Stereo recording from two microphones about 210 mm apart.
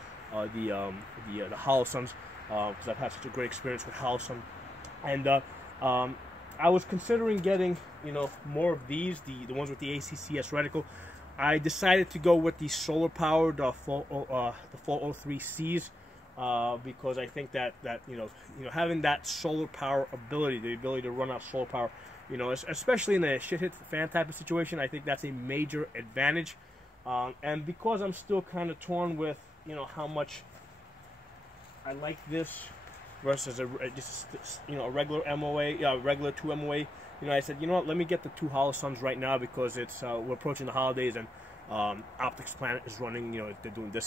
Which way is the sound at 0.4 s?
5° right (ahead or behind).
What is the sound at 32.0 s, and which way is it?
Speech, 10° left (ahead or behind).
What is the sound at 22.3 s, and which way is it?
Speech, 5° right (ahead or behind).